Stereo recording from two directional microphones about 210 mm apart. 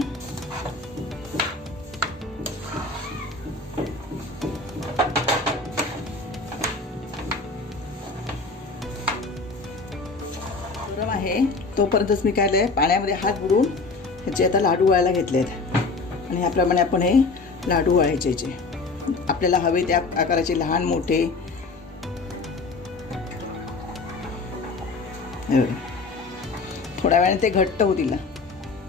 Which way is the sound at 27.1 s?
35° left (ahead or behind).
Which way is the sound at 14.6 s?
40° left (ahead or behind).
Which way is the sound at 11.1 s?
40° left (ahead or behind).